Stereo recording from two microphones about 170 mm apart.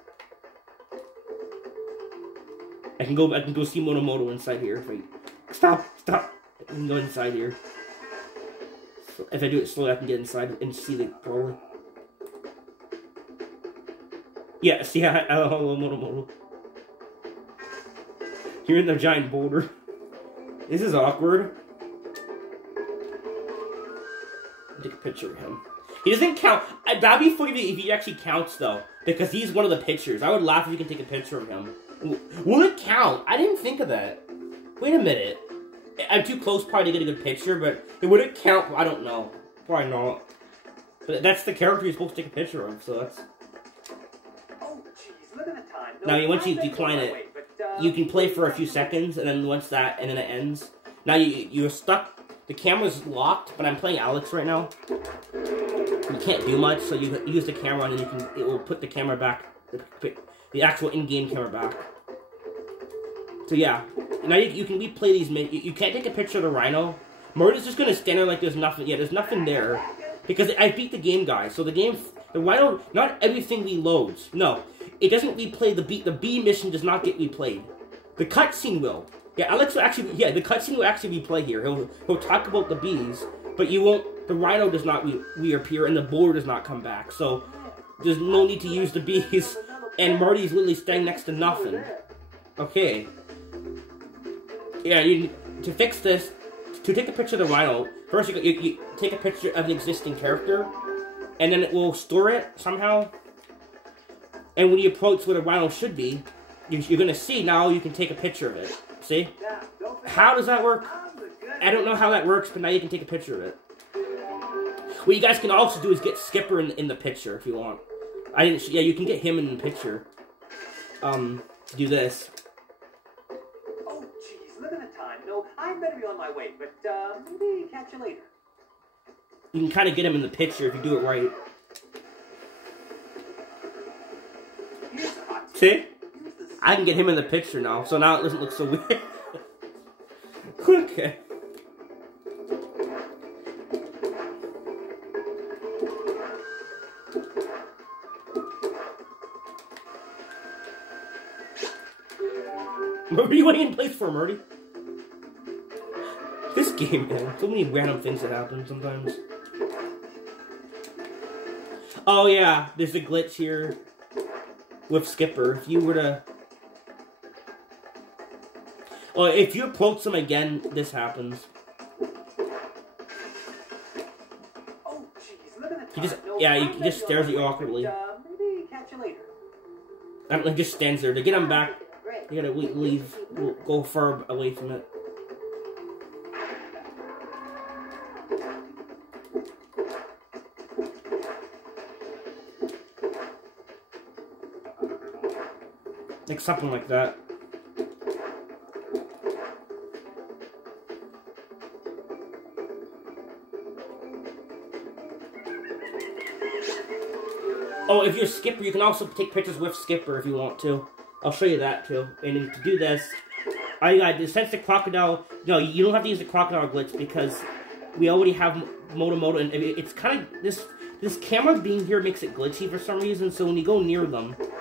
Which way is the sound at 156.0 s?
30° right (ahead or behind).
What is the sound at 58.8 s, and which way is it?
Speech, 30° right (ahead or behind).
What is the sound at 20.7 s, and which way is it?
Speech, 40° right (ahead or behind).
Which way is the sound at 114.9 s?
30° right (ahead or behind).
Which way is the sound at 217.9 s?
45° right (ahead or behind).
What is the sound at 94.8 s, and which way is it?
A man's voice, 30° right (ahead or behind).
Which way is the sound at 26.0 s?
40° right (ahead or behind).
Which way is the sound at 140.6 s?
30° right (ahead or behind).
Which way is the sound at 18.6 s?
40° right (ahead or behind).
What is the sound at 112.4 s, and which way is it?
Speech, 30° right (ahead or behind).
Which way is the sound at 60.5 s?
30° right (ahead or behind).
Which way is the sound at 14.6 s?
40° right (ahead or behind).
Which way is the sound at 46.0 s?
40° right (ahead or behind).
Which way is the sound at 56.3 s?
25° right (ahead or behind).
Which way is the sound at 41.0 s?
35° right (ahead or behind).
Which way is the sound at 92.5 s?
30° right (ahead or behind).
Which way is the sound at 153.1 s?
35° right (ahead or behind).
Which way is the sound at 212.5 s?
45° right (ahead or behind).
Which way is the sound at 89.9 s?
35° right (ahead or behind).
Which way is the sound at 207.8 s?
35° right (ahead or behind).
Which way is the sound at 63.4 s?
30° right (ahead or behind).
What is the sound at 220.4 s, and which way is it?
Speech, 45° right (ahead or behind).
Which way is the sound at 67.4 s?
35° right (ahead or behind).